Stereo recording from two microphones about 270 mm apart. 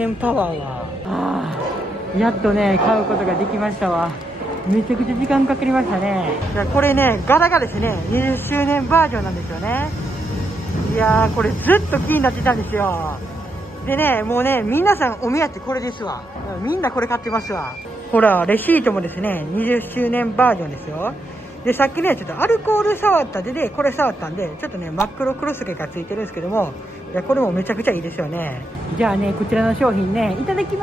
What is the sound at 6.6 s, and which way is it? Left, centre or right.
Speech, centre.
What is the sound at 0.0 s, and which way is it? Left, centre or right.
A woman's voice, centre.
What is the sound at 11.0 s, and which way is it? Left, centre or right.
Speech, centre.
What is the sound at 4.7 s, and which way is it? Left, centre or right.
Speech, centre.